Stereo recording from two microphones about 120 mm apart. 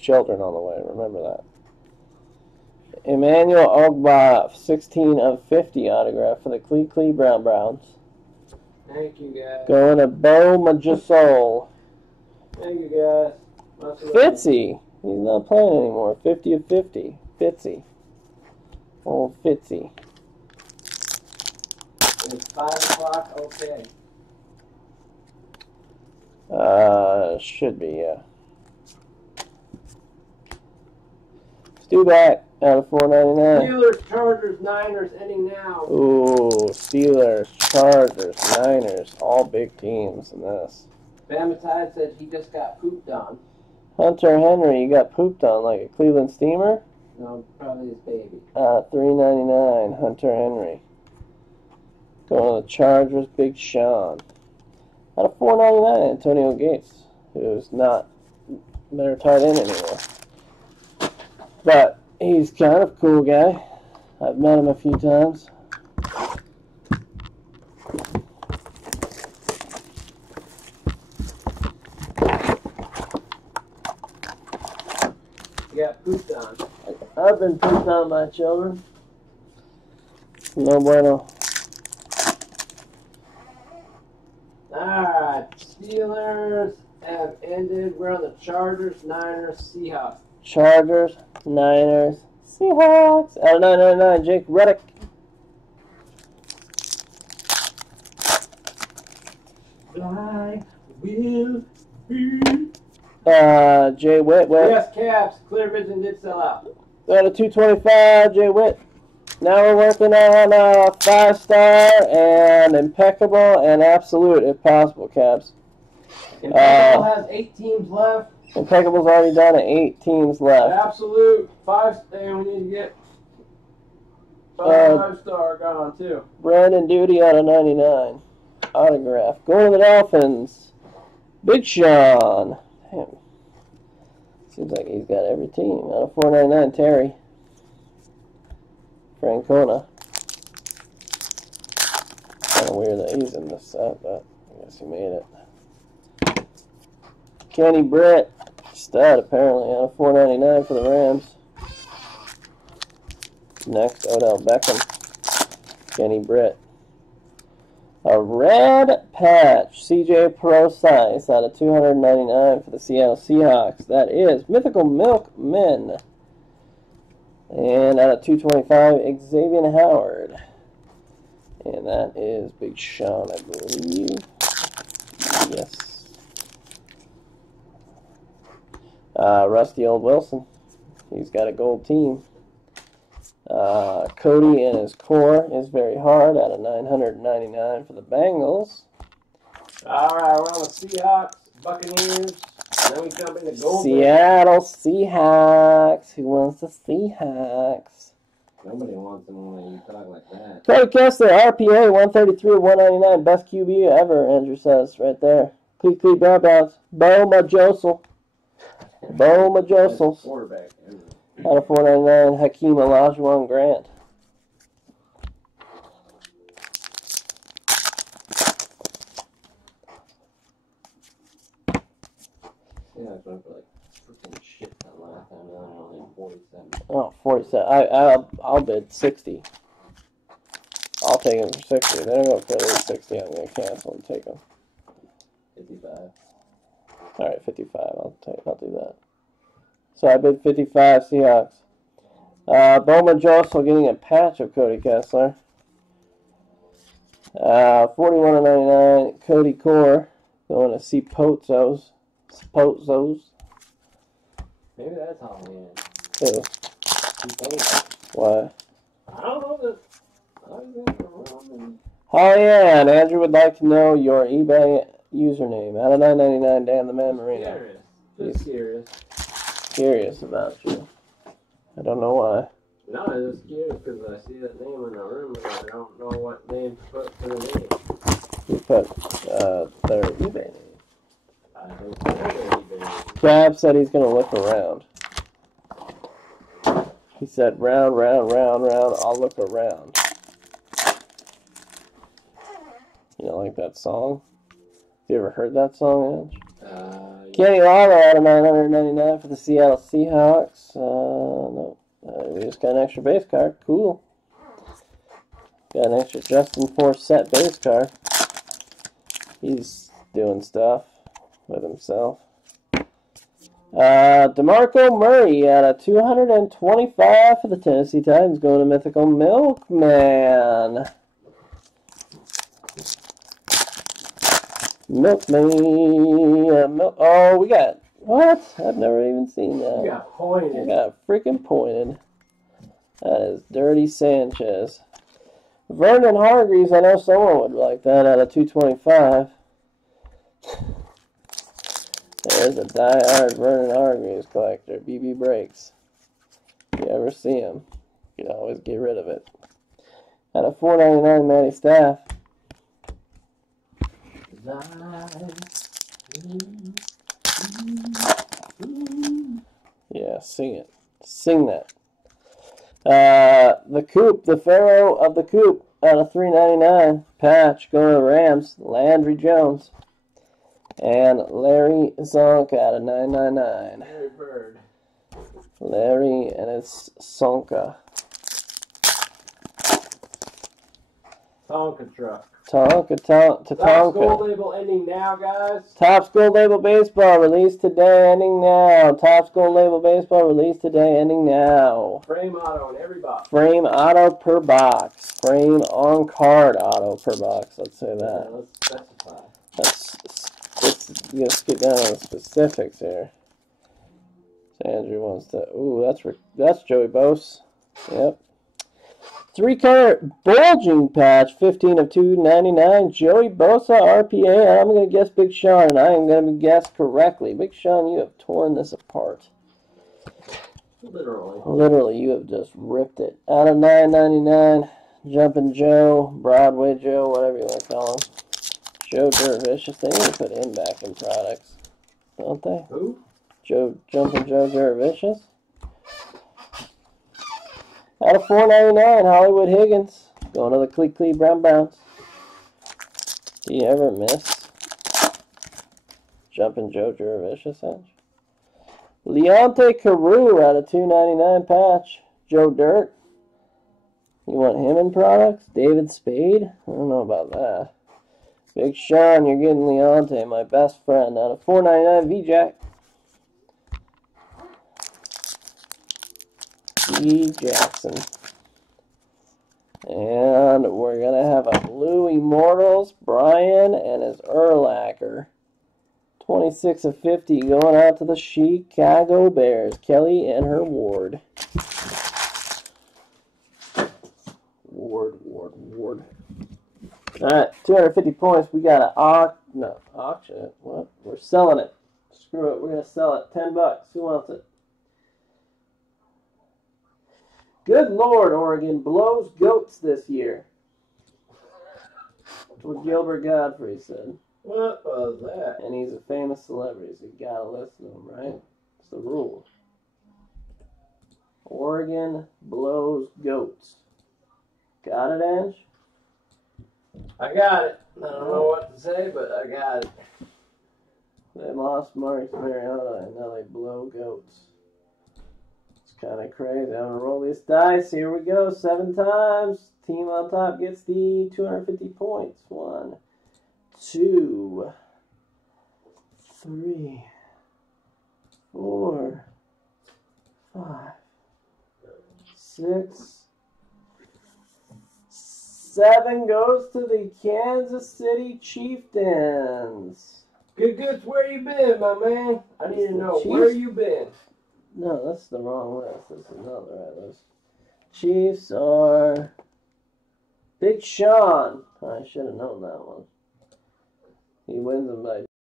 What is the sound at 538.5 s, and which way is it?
Speech, 25° left (ahead or behind).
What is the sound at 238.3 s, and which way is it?
Speech, 15° left (ahead or behind).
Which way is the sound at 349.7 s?
5° left (ahead or behind).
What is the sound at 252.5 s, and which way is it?
Speech, centre (ahead or behind).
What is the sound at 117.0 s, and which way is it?
Speech, 20° right (ahead or behind).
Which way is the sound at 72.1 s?
Centre (ahead or behind).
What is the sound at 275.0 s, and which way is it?
Speech, 5° right (ahead or behind).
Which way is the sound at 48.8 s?
10° left (ahead or behind).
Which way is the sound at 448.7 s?
Centre (ahead or behind).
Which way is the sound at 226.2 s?
5° left (ahead or behind).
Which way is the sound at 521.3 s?
25° left (ahead or behind).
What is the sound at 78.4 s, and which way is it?
Speech, 35° left (ahead or behind).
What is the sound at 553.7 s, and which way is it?
Speech, 30° right (ahead or behind).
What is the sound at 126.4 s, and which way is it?
Speech, 10° left (ahead or behind).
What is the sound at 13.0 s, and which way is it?
Speech, 25° left (ahead or behind).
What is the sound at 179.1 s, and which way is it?
Speech, centre (ahead or behind).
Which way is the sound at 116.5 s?
Centre (ahead or behind).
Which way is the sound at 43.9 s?
Centre (ahead or behind).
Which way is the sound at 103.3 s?
Centre (ahead or behind).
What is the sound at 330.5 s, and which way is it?
Speech, centre (ahead or behind).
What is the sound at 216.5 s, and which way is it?
Crumpling, 10° right (ahead or behind).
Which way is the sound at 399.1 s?
10° right (ahead or behind).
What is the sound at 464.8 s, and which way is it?
Crumpling, 10° right (ahead or behind).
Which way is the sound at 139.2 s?
Centre (ahead or behind).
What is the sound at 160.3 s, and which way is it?
Speech, 15° left (ahead or behind).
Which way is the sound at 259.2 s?
15° right (ahead or behind).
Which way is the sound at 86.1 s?
20° right (ahead or behind).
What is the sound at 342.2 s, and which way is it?
Speech, 15° right (ahead or behind).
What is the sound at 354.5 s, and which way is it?
Speech, 20° right (ahead or behind).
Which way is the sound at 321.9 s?
5° right (ahead or behind).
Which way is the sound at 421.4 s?
Centre (ahead or behind).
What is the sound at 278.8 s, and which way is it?
Speech, 15° right (ahead or behind).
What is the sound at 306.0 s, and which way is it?
Speech, 10° right (ahead or behind).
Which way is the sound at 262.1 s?
Centre (ahead or behind).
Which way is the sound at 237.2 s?
Centre (ahead or behind).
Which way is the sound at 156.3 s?
5° left (ahead or behind).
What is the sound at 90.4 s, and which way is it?
Speech, 5° left (ahead or behind).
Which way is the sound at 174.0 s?
10° right (ahead or behind).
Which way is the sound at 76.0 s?
25° right (ahead or behind).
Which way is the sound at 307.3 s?
15° right (ahead or behind).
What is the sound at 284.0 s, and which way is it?
Speech, 15° right (ahead or behind).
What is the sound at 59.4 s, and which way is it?
Speech, 20° right (ahead or behind).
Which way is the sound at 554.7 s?
30° left (ahead or behind).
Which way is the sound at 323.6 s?
5° right (ahead or behind).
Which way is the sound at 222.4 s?
20° left (ahead or behind).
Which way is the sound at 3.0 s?
Centre (ahead or behind).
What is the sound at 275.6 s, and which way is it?
Speech, 5° left (ahead or behind).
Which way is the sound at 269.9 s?
10° left (ahead or behind).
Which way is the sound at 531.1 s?
30° left (ahead or behind).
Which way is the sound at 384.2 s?
20° right (ahead or behind).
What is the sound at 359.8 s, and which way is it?
Speech, centre (ahead or behind).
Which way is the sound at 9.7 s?
10° left (ahead or behind).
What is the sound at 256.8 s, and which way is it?
Crumpling, 15° right (ahead or behind).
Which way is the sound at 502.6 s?
25° left (ahead or behind).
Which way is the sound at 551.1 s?
25° right (ahead or behind).